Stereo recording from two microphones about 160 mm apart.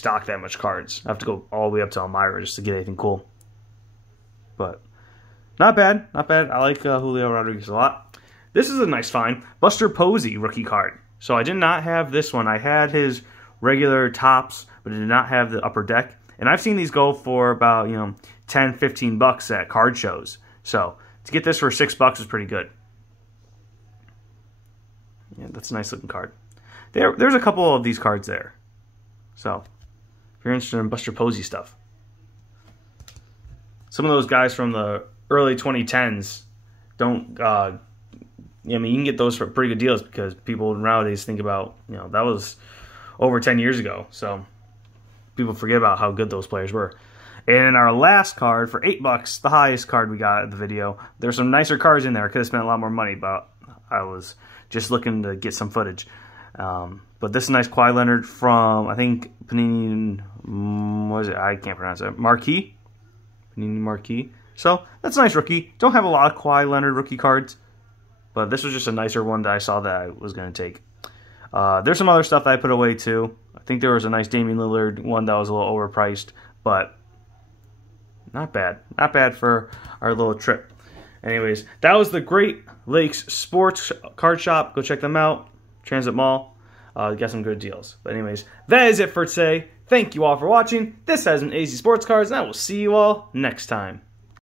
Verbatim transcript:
stock that much cards. I have to go all the way up to Elmira just to get anything cool. But not bad, not bad. I like uh, Julio Rodriguez a lot. This is a nice find. Buster Posey rookie card. So I did not have this one. I had his regular tops, but I did not have the upper deck. And I've seen these go for about, you know, ten, fifteen bucks at card shows. So to get this for six bucks is pretty good. Yeah, that's a nice looking card. There, there's a couple of these cards there. So if you're interested in Buster Posey stuff. Some of those guys from the early twenty tens don't, uh, I mean, you can get those for pretty good deals because people nowadays think about, you know, that was over ten years ago. So people forget about how good those players were. And our last card for eight bucks, the highest card we got in the video. There's some nicer cards in there. I could have spent a lot more money, but I was just looking to get some footage. Um, but this is nice Kawhi Leonard from, I think, Panini, what is it? I can't pronounce it. Marquee? Panini Marquee. So, that's a nice rookie. Don't have a lot of Kawhi Leonard rookie cards, but this was just a nicer one that I saw that I was going to take. Uh, there's some other stuff that I put away, too. I think there was a nice Damian Lillard one that was a little overpriced, but not bad. Not bad for our little trip. Anyways, that was the Great Lakes Sports Card Shop. Go check them out. Transit Mall. Uh, got some good deals. But anyways, that is it for today. Thank you all for watching. This has been A Z Sports Cards, and I will see you all next time.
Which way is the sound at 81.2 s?
15° right (ahead or behind).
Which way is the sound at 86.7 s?
5° right (ahead or behind).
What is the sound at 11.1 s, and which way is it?
Speech, centre (ahead or behind).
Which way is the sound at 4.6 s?
30° left (ahead or behind).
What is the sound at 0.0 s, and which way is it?
Speech, 10° left (ahead or behind).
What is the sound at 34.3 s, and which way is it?
Speech, centre (ahead or behind).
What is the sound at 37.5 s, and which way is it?
Speech, 30° right (ahead or behind).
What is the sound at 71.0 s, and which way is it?
Speech, 25° left (ahead or behind).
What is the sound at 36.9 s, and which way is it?
Speech, 20° left (ahead or behind).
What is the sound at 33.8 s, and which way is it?
Speech, 25° left (ahead or behind).